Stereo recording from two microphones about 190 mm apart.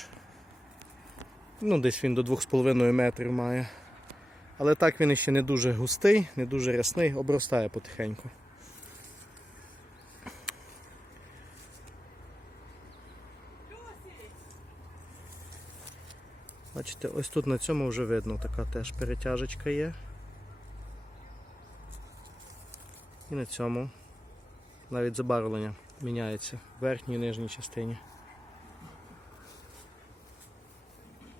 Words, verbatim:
Ну, десь він до двох з половиною метрів має. Але так він ще не дуже густий, не дуже рясний, обростає потихеньку. Бачите, ось тут на цьому вже видно, така теж перетяжечка є. І на цьому навіть забарвлення міняється в верхній і нижній частині.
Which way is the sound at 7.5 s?
5° right (ahead or behind).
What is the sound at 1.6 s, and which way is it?
Speech, 5° right (ahead or behind).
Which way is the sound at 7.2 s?
25° right (ahead or behind).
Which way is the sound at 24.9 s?
Centre (ahead or behind).